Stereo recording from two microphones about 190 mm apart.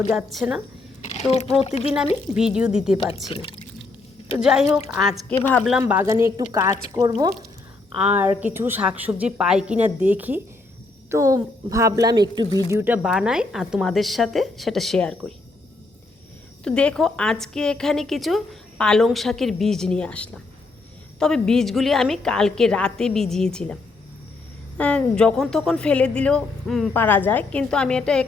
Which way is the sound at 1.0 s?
35° left (ahead or behind).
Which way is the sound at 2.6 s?
5° right (ahead or behind).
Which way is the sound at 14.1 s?
Centre (ahead or behind).